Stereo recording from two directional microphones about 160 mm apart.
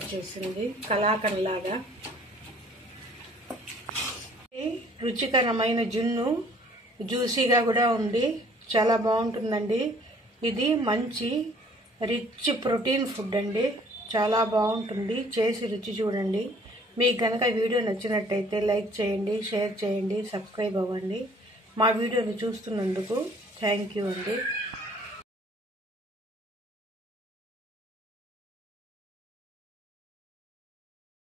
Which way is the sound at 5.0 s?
35° right (ahead or behind).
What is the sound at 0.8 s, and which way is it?
Speech, 40° right (ahead or behind).